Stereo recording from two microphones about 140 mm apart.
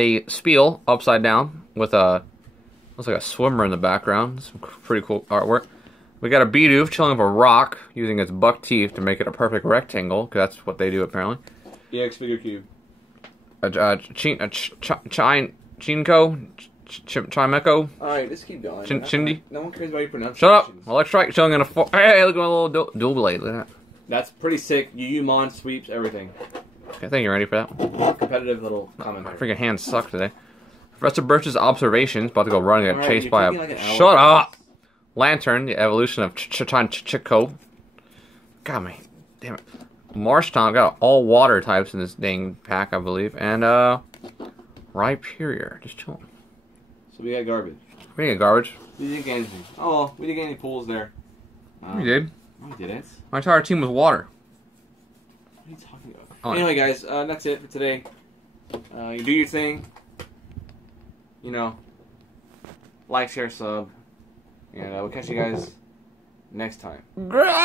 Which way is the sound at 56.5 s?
50° left (ahead or behind).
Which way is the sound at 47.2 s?
65° left (ahead or behind).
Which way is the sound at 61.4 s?
35° left (ahead or behind).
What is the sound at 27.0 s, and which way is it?
Speech, 5° left (ahead or behind).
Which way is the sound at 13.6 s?
15° left (ahead or behind).